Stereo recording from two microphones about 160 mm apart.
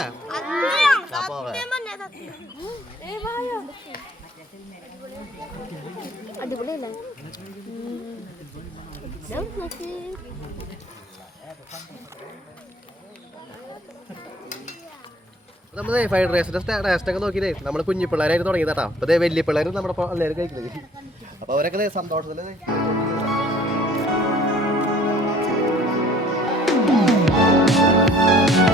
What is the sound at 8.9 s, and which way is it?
Speech, 15° left (ahead or behind).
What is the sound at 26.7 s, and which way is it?
Music, centre (ahead or behind).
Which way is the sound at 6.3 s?
20° left (ahead or behind).